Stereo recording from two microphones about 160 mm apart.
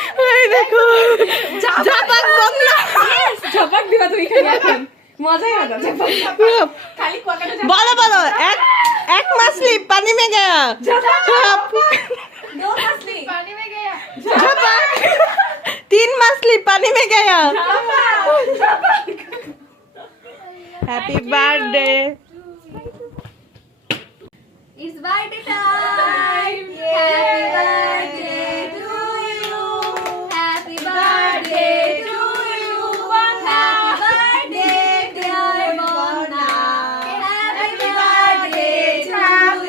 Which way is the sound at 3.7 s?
60° left (ahead or behind).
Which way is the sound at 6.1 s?
5° left (ahead or behind).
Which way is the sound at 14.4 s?
10° left (ahead or behind).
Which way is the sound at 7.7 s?
Centre (ahead or behind).